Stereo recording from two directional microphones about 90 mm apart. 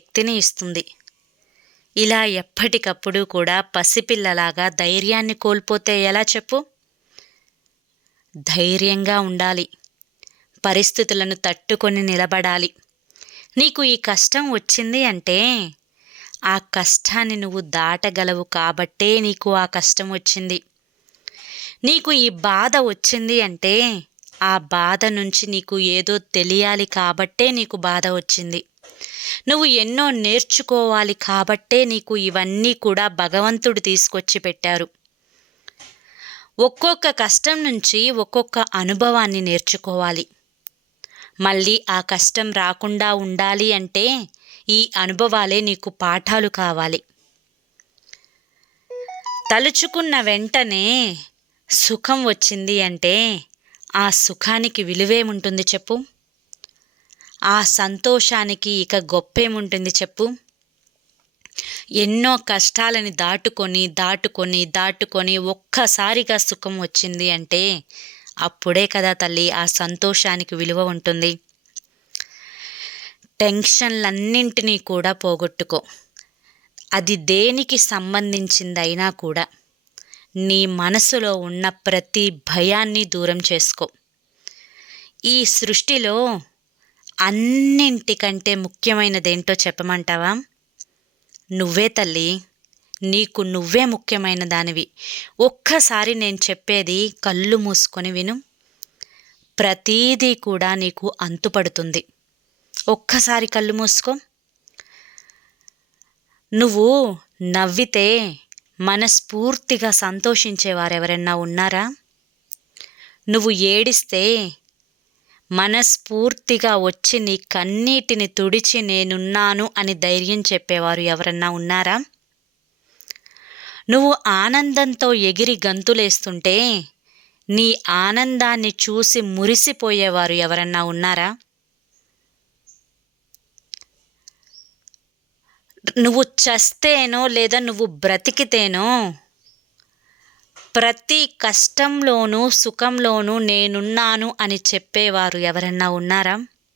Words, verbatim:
శక్తిని ఇస్తుంది. ఇలా ఎప్పటికప్పుడు కూడా పసిపిల్లలాగా ధైర్యాన్ని కోల్పోతే ఎలా చెప్పు? ధైర్యంగా ఉండాలి, పరిస్థితులను తట్టుకొని నిలబడాలి. నీకు ఈ కష్టం వచ్చింది అంటే ఆ కష్టాన్ని నువ్వు దాటగలవు కాబట్టే నీకు ఆ కష్టం వచ్చింది. నీకు ఈ బాధ వచ్చింది అంటే ఆ బాధ నుంచి నీకు ఏదో తెలియాలి కాబట్టే నీకు బాధ వచ్చింది. నువ్వు ఎన్నో నేర్చుకోవాలి కాబట్టే నీకు ఇవన్నీ కూడా భగవంతుడు తీసుకొచ్చి పెట్టారు. ఒక్కొక్క కష్టం నుంచి ఒక్కొక్క అనుభవాన్ని నేర్చుకోవాలి. మళ్ళీ ఆ కష్టం రాకుండా ఉండాలి అంటే ఈ అనుభవాలే నీకు పాఠాలు కావాలి. తలుచుకున్న వెంటనే సుఖం వచ్చింది అంటే ఆ సుఖానికి విలువేముంటుంది చెప్పు? ఆ సంతోషానికి ఇక గొప్పేముంటుంది చెప్పు? ఎన్నో కష్టాలని దాటుకొని దాటుకొని దాటుకొని ఒక్కసారిగా సుఖం వచ్చింది అంటే అప్పుడే కదా తల్లి ఆ సంతోషానికి విలువ ఉంటుంది. టెన్షన్లన్నింటినీ కూడా పోగొట్టుకో. అది దేనికి సంబంధించిందైనా కూడా నీ మనసులో ఉన్న ప్రతి భయాన్ని దూరం చేసుకో. ఈ సృష్టిలో అన్నింటికంటే ముఖ్యమైనదేంటో చెప్పమంటావా? నువ్వే తల్లి, నీకు నువ్వే ముఖ్యమైన దానివి. ఒక్కసారి నేను చెప్పేది కళ్ళు మూసుకొని విను. ప్రతీదీ కూడా నీకు అంతుపడుతుంది. ఒక్కసారి కళ్ళు మూసుకో. నువ్వు నవ్వితే మనస్ఫూర్తిగా సంతోషించేవారెవరన్నా ఉన్నారా? నువ్వు ఏడిస్తే మనస్ఫూర్తిగా వచ్చి నీ కన్నీటిని తుడిచి నేనున్నాను అని ధైర్యం చెప్పేవారు ఎవరన్నా ఉన్నారా? నువ్వు ఆనందంతో ఎగిరి గంతులేస్తుంటే నీ ఆనందాన్ని చూసి మురిసిపోయేవారు ఎవరన్నా ఉన్నారా? నువ్వు చస్తేనో లేదా నువ్వు బ్రతికితేనో ప్రతి కష్టంలోనూ సుఖంలోనూ నేనున్నాను అని చెప్పేవారు ఎవరన్నా ఉన్నారా?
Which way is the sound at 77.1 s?
15° right (ahead or behind).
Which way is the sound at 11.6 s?
35° right (ahead or behind).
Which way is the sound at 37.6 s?
30° right (ahead or behind).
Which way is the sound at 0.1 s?
30° right (ahead or behind).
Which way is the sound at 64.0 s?
30° right (ahead or behind).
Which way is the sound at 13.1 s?
25° right (ahead or behind).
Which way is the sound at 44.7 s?
5° right (ahead or behind).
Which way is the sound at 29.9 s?
25° right (ahead or behind).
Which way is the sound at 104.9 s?
25° right (ahead or behind).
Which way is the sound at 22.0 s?
25° right (ahead or behind).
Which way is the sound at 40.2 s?
20° right (ahead or behind).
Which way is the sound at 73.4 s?
15° right (ahead or behind).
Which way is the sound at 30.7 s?
30° right (ahead or behind).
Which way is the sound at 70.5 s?
35° right (ahead or behind).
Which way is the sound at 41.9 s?
5° right (ahead or behind).